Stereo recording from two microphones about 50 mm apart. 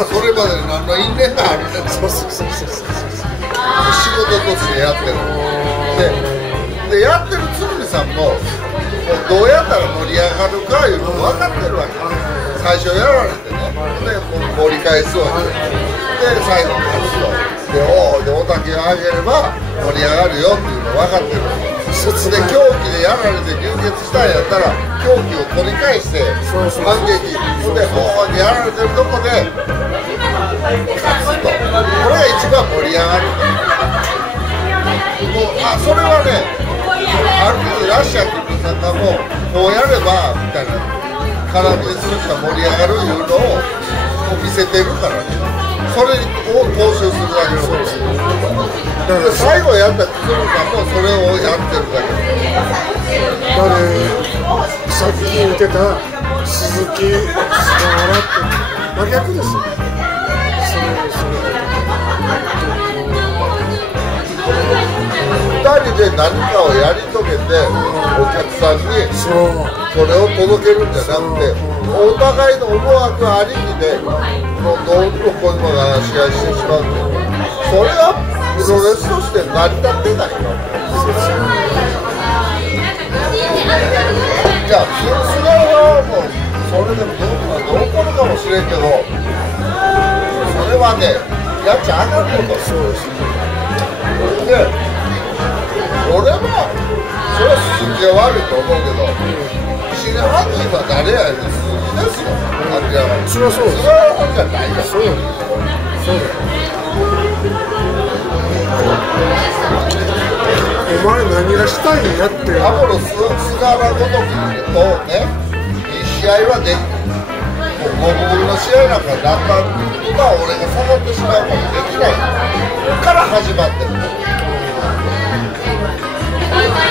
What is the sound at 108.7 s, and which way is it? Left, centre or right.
Music, centre.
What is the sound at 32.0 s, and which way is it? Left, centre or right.
Speech, centre.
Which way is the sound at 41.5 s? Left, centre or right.
Centre.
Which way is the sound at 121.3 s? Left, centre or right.
Centre.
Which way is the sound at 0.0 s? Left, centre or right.
Centre.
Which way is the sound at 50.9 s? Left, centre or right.
Centre.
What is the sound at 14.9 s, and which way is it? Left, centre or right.
Speech, centre.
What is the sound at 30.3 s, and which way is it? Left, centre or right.
Chatter, centre.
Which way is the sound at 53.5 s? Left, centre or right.
Centre.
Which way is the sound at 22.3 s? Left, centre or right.
Centre.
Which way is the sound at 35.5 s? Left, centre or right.
Centre.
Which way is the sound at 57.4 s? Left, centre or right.
Centre.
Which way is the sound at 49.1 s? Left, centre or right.
Centre.